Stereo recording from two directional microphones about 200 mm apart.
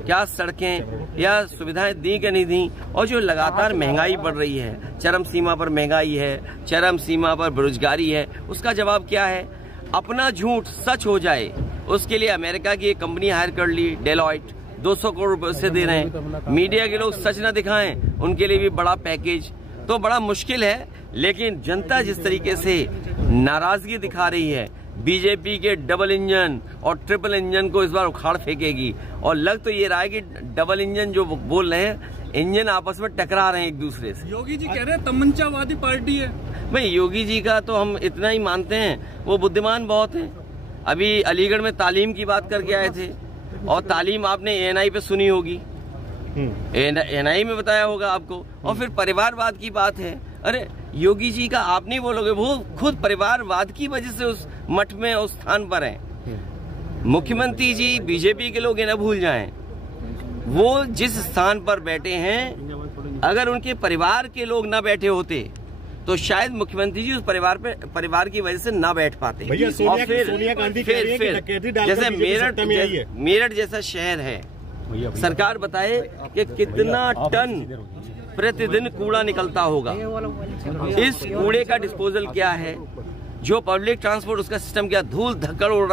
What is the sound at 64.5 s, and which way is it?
Speech, 5° right (ahead or behind).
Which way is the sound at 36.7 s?
5° right (ahead or behind).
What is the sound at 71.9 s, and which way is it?
Speech, centre (ahead or behind).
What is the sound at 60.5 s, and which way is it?
A man's voice, 5° right (ahead or behind).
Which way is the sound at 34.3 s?
60° right (ahead or behind).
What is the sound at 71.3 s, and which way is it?
A man's voice, 45° right (ahead or behind).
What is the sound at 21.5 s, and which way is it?
A man's voice, 10° right (ahead or behind).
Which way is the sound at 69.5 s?
45° right (ahead or behind).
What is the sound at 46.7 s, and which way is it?
A man's voice, centre (ahead or behind).